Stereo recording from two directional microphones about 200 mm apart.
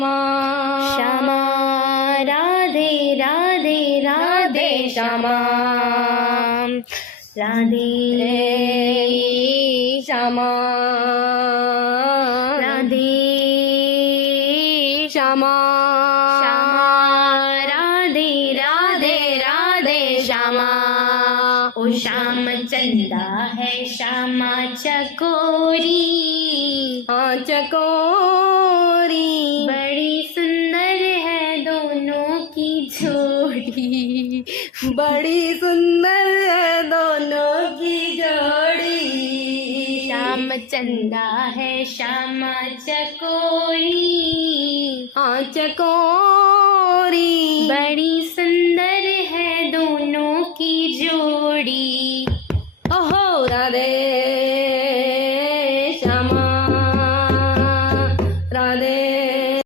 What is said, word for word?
श्यामा राधे राधे राधे श्यामा राधे श्यामा राधे श्यामा श्यामा राधे राधे राधे श्यामा ओ श्याम चंदा है श्यामा चकोरी हाँ चकोरी बड़ी सुंदर है दोनों की जोड़ी बड़ी सुंदर है दोनों की जोड़ी श्याम चंदा है श्यामा चकोरी हाँ चकोरी बड़ी सुंदर है दोनों की जोड़ी ओहो राधे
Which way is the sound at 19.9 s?
50° left (ahead or behind).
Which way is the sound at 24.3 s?
45° left (ahead or behind).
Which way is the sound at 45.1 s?
35° left (ahead or behind).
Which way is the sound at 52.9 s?
35° left (ahead or behind).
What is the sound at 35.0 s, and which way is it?
Music, 30° left (ahead or behind).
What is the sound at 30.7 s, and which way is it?
Female singing, 40° left (ahead or behind).